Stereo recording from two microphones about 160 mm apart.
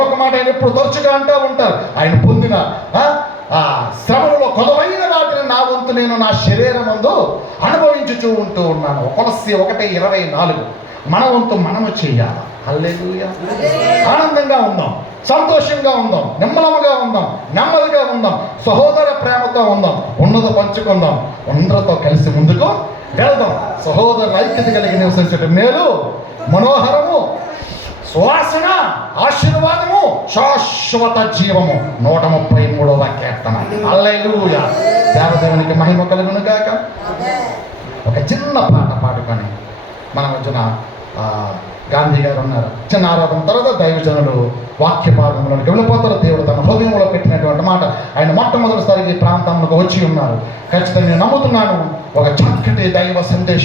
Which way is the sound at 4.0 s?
15° left (ahead or behind).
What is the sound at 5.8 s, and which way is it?
A man's voice, 15° left (ahead or behind).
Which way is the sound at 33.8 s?
15° left (ahead or behind).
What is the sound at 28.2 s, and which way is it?
A man's voice, 30° left (ahead or behind).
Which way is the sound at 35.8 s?
15° left (ahead or behind).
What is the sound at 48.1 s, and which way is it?
A man's voice, 15° left (ahead or behind).